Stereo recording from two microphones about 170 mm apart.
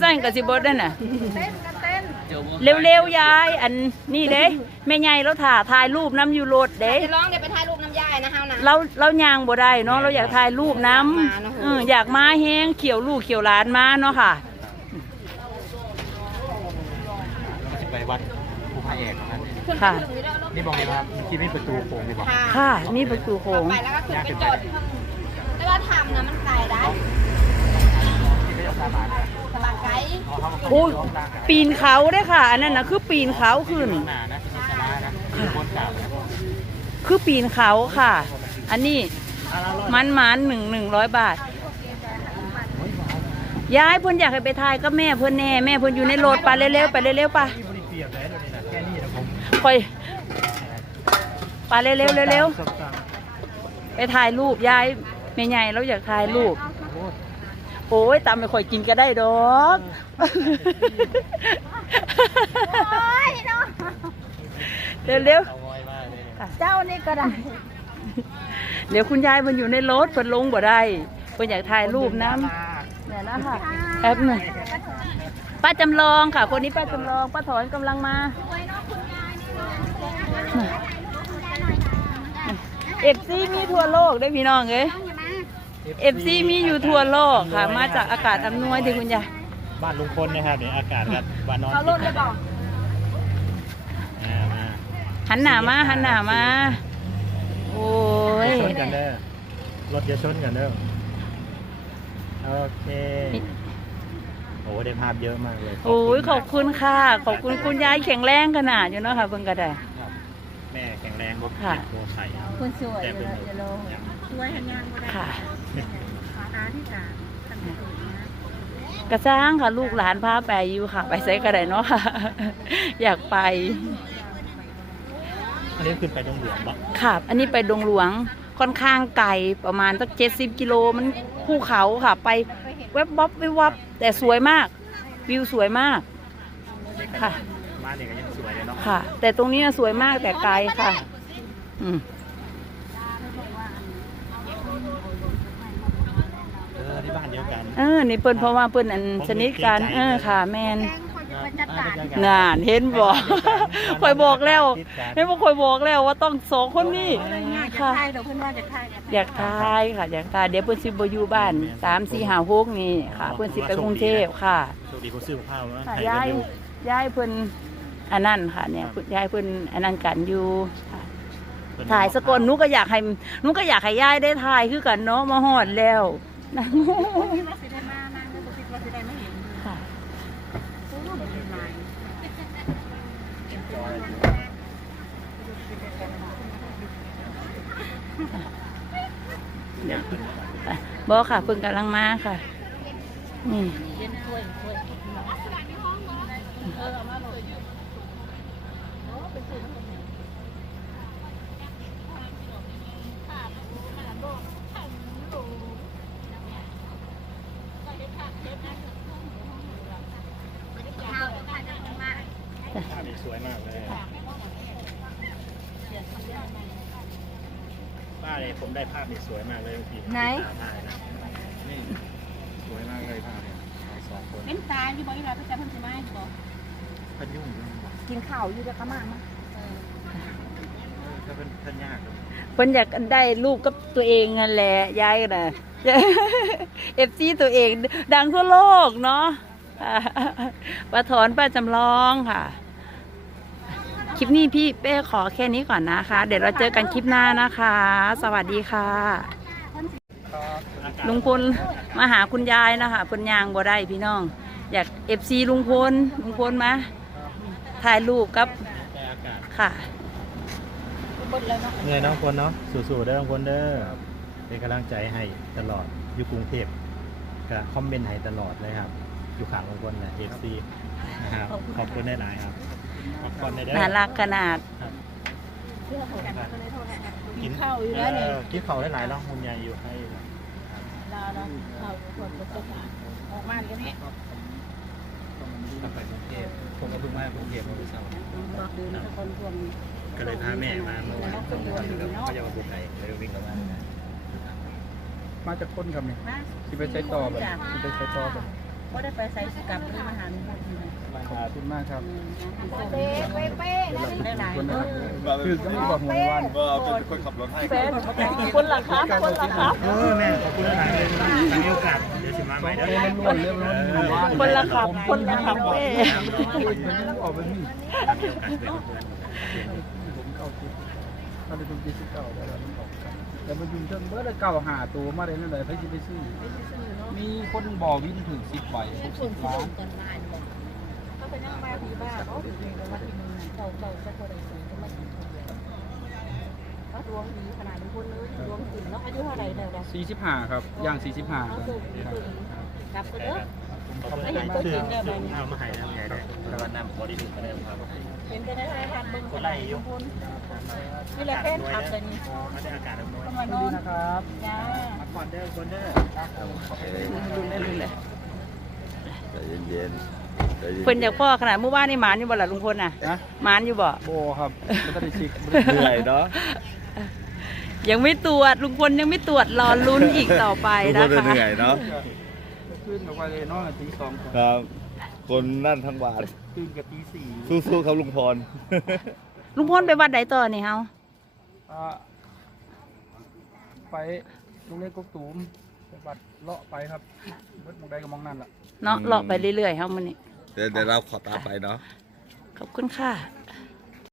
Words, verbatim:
สั่งกับสิบดนั่นน่ะเร็วๆยายอันนี่เด้แม่ใหญ่เราถ่าถ่ายรูปน้ำยูโรดเด้ร้องเดี๋ยวไปถ่ายรูปน้ำยายนะเฮานะเราเรายางบ่ได้เนาะเราอยากถ่ายรูปน้ำเอออยากมาแห้งเขียวลูกเขียวหลานมาเนาะค่ะไปวัดภูพระเอกค่ะนี่บอกเลยว่าที่นี่ประตูโค้งนี่บอกค่ะนี่ประตูโค้งไปแล้วก็คือไปจดแล้วก็ทำนะมันไกลได้โอ้ปีนเขาได้ค่ะอันนั้นนะคือปีนเขาขึ้นคือปีนเขาค่ะอันนี้มันมันหนึ่งหนึ่งร้อยบาทย้ายเพื่อนอยากให้ไปทายก็แม่เพื่อนแน่แม่เพื่อนอยู่ในรถไปเร็วๆไปเร็วๆไปไปไปเร็วๆเร็วๆไปถ่ายรูปย้ายแม่ใหญ่เราอยากถ่ายรูปโอ้ยตามไม่ค่อยกินก็ได้ดอกเร็วเร็วเจ้านี่ก็ได้เดี๋ยวคุณยายมันอยู่ในรถเพิ่นลงบ่ได้เพิ่นอยากถ่ายรูปน้ำเนี่ยนะค่ะแอบหน่อยป้าจำลองค่ะคนนี้ป้าจำลองป้าถอนกำลังมาเอฟซีมีทั่วโลกได้พี่น้องเอ้ยเอฟซีมีอยู่ทั่วโลกค่ะมาจากอากาศอำนวยที่คุณยายบ้านลุงพลนะครับเนี่ยอากาศครับบ้านนอนเขาลดเลยบอกหันหน้ามาหันหน้ามาโอ้ยชนกันเด้อรถจะชนกันเด้อโอเคโอ้ได้ภาพเยอะมากเลยโอ้ยขอบคุณค่ะขอบคุณคุณยายแข็งแรงขนาดอยู่เนาะค่ะเพิ่งกระไดแม่แข็งแรงรถค่ะโบใส่คนสวยเลยสวยหันยางค่ะกระซ้างค่ะลูกหลานพาไปอยู่ค่ะไปใส่กระไดเนาะค่ะอยากไปอันนี้ขึ้นไปดงหลวงปะค่ะอันนี้ไปดงหลวงค่อนข้างไกลประมาณสักเจ็ดสิบกิโลมันภูเขาค่ะไปแวบบ๊อบวิบวับแต่สวยมากวิวสวยมากค่ะบ้านเด็กก็ยังสวยเลยเนาะค่ะแต่ตรงนี้สวยมากแต่ไกลค่ะอืมเออที่บ้านเดียวกันเออนี่เปิ้นเพราะว่าเปิ้นอันสนิทกันเออค่ะแมนงานเห็นบอกคอยบอกแล้วเห็นบอกคอยบอกแล้วว่าต้องสองคนนี้ค่ะอยากทายค่ะอยากทายเดี๋ยวเพื่อนซิบอยู่บ้านสามสี่ห้าหกนี่ค่ะเพื่อนซิไปกรุงเทพค่ะโชคดีเขาซื้อข้าวนะย้ายย้ายเพื่อนอันนั้นค่ะเนี่ยย้ายเพื่อนอันนั้นกันอยู่ถ่ายสกลนุก็อยากให้นุก็อยากให้ย้ายได้ถ่ายคือกันเนาะมาหอดแล้วบอกค่ะเพิ่งกำลังมาค่ะนี่ ภาพนี้สวยมากเลยป้าเลยผมได้ภาพนี้สวยมากเลยพี่ไหนถ่ายนะนี่สวยมากเลยภาพเนี่ยสองคนเป็นตาอยู่บ่อยแล้วเป็นตาเพิ่งจะมาอยู่บ่พันยุ่งกินข้าวอยู่จะกระมังมั้งถ้าเป็นพันยากเพิ่นอยากได้รูปกับตัวเองนั่นแหละยายน่ะเอฟซีตัวเองดังทั่วโลกเนาะป้าถอนป้าจำลองค่ะคลิปนี้พี่เป้ขอแค่นี้ก่อนนะคะเดี๋ยวเราเจอกันคลิปหน้านะคะสวัสดีค่ะลุงพลมาหาคุณยายนะคะคุณยางบ่ได้พี่น้องอยากเอฟซีลุงพลลุงพลมาถ่ายรูปกับค่ะเงยน้องพลเนาะสู้ๆเด้อน้องพลเด้อเป็นกำลังใจให้ตลอดอยู่กรุงเทพก็คอมเมนต์ให้ตลอดเลยครับอยู่ข้างลุงพลนะเอฟซีนะครับขอบคุณได้หลายครับน่ารักขนาดกินข้าวอยู่แล้วนี่กินข้าวได้หลายแล้วผมใหญ่อยู่ให้เราเราเราคนก็จะออกมากันแน่กลับไปกรุงเทพผมก็เพิ่งมากรุงเทพเมื่อเช้าก็เลยพาแม่มาเมื่อวานก็ยังมาบุกไก่เลยวิ่งกลับมามาจากคนครับเนี่ยที่ไปใช้ต่อแบบที่ไปใช้ต่อแบบก็ได้ไปใส่กับที่มหาวิทยาลัยขอบคุณมากครับเป้เป้เป้ได้หลายคือต้องบอกหัววันว่าเป็นคนขับรถให้คนหลักครับคนหลักครับเออแม่ขอบคุณหลายเลยนะมีโอกาสเดี๋ยวสิมาใหม่เด้อคนละขับคนละขับเป้ออกไปนี่ผมเข้าคิดถ้าเป็นทุนยี่สิบเก้าแล้วมันออกกันแต่มันยุ่งจนเมื่อไรเก่าหาตัวมาได้นั่นเลยพี่จะไปซื้อมีคนบ่อวินถึงสิบใบสิบล้านเขาไปนั่งมาผีบ้าเขาถึงจะมากินเต่าเต่าจะโทรศัพท์จะมากินเขาดวงดีขนาดนี้คนเลยดวงจริงแล้วอายุเท่าไหร่เนี่ยเราสี่สิบห้าครับย่างสี่สิบห้ากลับกันเด้อไม่เห็นตัวจริงเลยมันเอามาให้น้ำใหญ่เลยแล้วก็น้ำบริสุทธิ์มาเลยครับเห็นแต่ในโทรทัศน์มึงคนไล่ยุ่งนี่แหละแค่ขับเลยนี่มาได้อากาศร้อนมาโน่นนะครับจ้ามาก่อนเด้อคนเด้อลุงได้ลุงเลยใจเย็นๆเพิ่นอยากพ่อขนาดเมื่อวานนี่หมานอยู่บ่ล่ะลุงพลน่ะหมานอยู่บ่โอ้ครับไม่ต้องได้ชิกเหนื่อยเนาะยังไม่ตรวจลุงพลยังไม่ตรวจรอลุ้นอีกต่อไปนะคะเหนื่อยเนาะขึ้นออกไปเลยน้องตีสองครับคนนั่นทั้งวันตื่นกับตีสี่สู้ๆครับลุงพลลุงพลไปวัดไหนต่อนี่เฮาไปลุงเล็กกกตูมไปวัดเลาะไปครับรถมองใดก็มองนั่นแหละเนาะเลาะไปเรื่อยๆเฮามันนี่เดี๋ยวเราขอตามไปเนาะขอบคุณค่ะ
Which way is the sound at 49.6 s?
5° left (ahead or behind).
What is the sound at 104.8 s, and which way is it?
Speech, 45° right (ahead or behind).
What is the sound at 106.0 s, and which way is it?
Speech, 5° left (ahead or behind).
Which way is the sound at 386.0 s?
5° left (ahead or behind).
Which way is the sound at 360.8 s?
Centre (ahead or behind).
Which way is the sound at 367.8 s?
Centre (ahead or behind).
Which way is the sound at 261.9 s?
60° right (ahead or behind).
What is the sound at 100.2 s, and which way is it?
Speech, 50° right (ahead or behind).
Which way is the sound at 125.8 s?
40° right (ahead or behind).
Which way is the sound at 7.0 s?
45° right (ahead or behind).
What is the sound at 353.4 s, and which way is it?
Speech, 20° left (ahead or behind).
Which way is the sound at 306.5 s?
30° left (ahead or behind).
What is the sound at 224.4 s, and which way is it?
A woman's voice, 35° left (ahead or behind).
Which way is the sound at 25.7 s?
35° right (ahead or behind).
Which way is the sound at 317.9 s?
10° left (ahead or behind).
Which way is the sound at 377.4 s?
55° right (ahead or behind).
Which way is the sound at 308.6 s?
Centre (ahead or behind).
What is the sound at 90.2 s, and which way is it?
Speech, 45° right (ahead or behind).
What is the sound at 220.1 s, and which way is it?
Speech, 10° left (ahead or behind).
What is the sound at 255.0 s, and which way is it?
Speech, centre (ahead or behind).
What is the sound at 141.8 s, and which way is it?
Speech, 10° left (ahead or behind).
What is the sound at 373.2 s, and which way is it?
Speech, centre (ahead or behind).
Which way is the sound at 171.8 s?
10° left (ahead or behind).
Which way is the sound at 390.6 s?
90° right.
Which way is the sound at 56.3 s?
25° left (ahead or behind).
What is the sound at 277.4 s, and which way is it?
Speech, 30° right (ahead or behind).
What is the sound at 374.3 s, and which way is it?
Speech, 55° right (ahead or behind).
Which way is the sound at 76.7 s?
15° left (ahead or behind).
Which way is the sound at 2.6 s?
5° left (ahead or behind).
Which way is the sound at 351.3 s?
25° left (ahead or behind).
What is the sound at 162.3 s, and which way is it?
Speech, 15° left (ahead or behind).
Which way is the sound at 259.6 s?
Centre (ahead or behind).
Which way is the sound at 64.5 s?
10° left (ahead or behind).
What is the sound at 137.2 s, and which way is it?
Speech, 10° left (ahead or behind).